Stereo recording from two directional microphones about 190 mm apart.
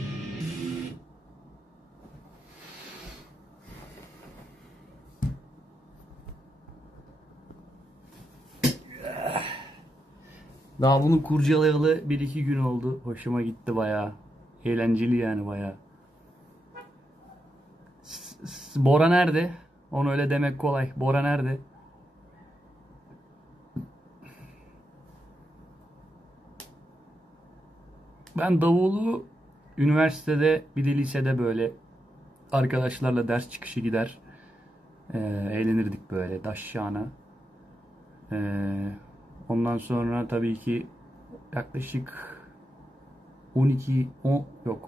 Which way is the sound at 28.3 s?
10° right (ahead or behind).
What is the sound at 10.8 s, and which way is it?
Speech, 20° left (ahead or behind).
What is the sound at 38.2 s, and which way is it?
Speech, 10° right (ahead or behind).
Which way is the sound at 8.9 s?
30° right (ahead or behind).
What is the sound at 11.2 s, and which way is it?
Speech, 5° left (ahead or behind).